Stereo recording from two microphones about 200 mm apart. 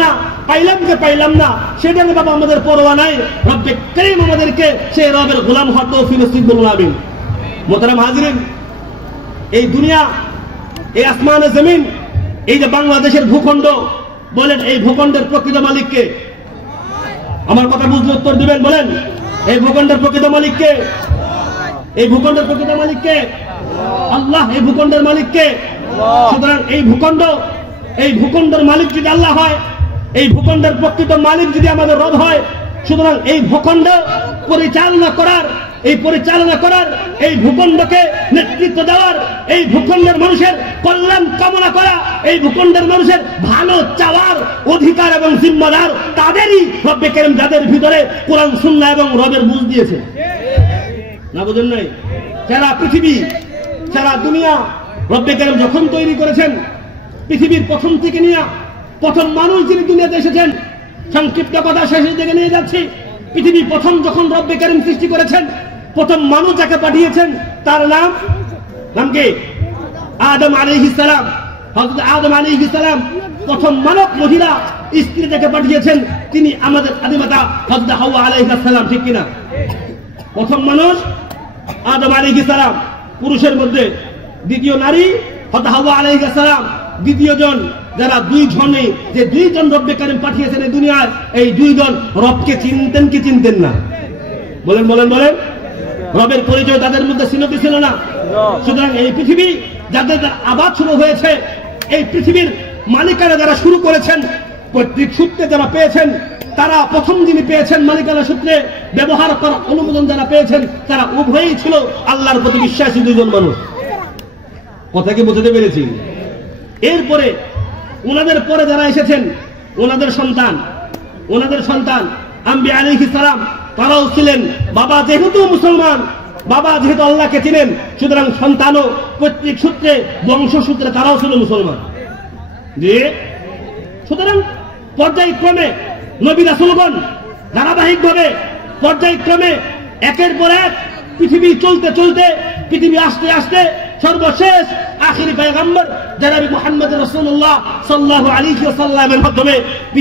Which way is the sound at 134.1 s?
40° right (ahead or behind).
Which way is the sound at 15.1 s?
40° right (ahead or behind).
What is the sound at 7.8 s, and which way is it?
A man's voice, 40° right (ahead or behind).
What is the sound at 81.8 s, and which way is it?
A man's voice, 40° right (ahead or behind).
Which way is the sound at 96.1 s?
40° right (ahead or behind).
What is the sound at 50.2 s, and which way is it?
Music, 45° left (ahead or behind).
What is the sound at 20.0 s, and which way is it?
A man's voice, 40° right (ahead or behind).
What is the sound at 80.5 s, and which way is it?
A man's voice, 40° right (ahead or behind).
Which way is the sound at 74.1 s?
40° right (ahead or behind).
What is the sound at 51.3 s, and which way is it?
A man's voice, 40° right (ahead or behind).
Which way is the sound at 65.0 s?
40° right (ahead or behind).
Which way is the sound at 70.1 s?
40° right (ahead or behind).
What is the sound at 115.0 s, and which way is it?
A man's voice, 40° right (ahead or behind).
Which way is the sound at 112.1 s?
40° right (ahead or behind).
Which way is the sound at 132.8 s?
40° right (ahead or behind).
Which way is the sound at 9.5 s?
40° right (ahead or behind).